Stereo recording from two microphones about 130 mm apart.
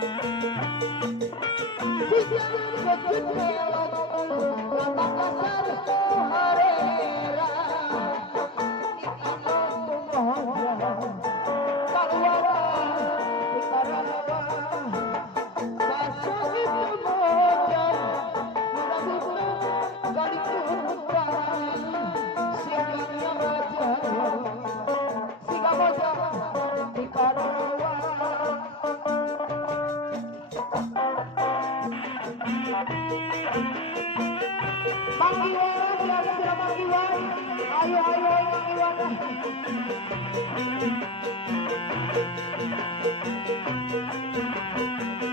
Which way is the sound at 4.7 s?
40° left (ahead or behind).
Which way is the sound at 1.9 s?
35° left (ahead or behind).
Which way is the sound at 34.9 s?
50° left (ahead or behind).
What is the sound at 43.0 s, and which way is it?
Music, 45° left (ahead or behind).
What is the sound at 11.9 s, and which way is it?
Music, 45° left (ahead or behind).